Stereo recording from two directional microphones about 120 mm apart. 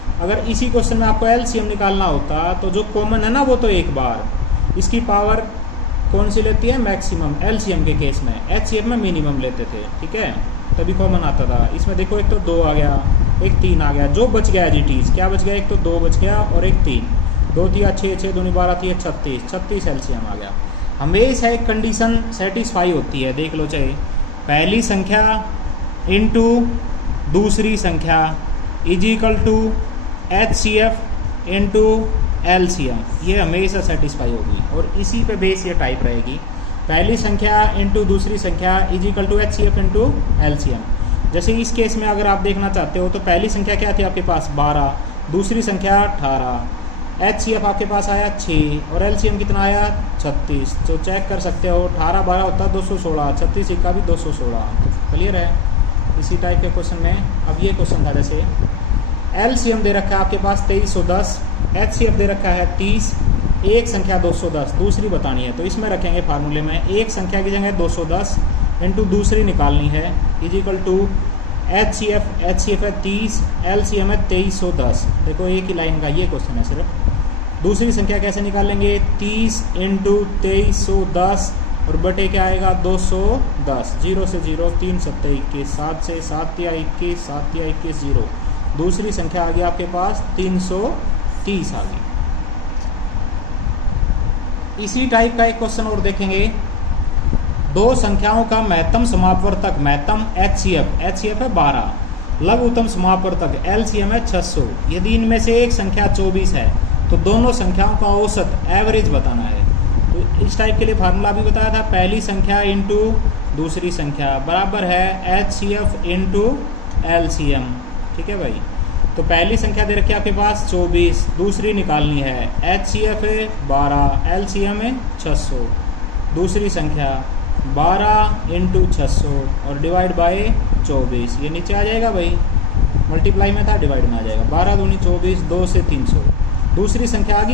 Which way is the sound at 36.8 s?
45° left (ahead or behind).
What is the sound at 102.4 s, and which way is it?
Speech, 80° left.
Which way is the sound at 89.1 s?
45° left (ahead or behind).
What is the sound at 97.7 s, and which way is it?
Speech, 55° left (ahead or behind).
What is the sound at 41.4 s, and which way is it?
Speech, 60° left (ahead or behind).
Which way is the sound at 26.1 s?
85° left.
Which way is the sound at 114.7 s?
60° left (ahead or behind).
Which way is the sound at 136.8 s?
50° left (ahead or behind).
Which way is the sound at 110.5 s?
70° left (ahead or behind).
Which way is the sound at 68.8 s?
50° left (ahead or behind).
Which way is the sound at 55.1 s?
45° left (ahead or behind).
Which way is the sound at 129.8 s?
55° left (ahead or behind).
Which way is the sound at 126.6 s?
55° left (ahead or behind).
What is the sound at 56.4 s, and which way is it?
Speech, 40° left (ahead or behind).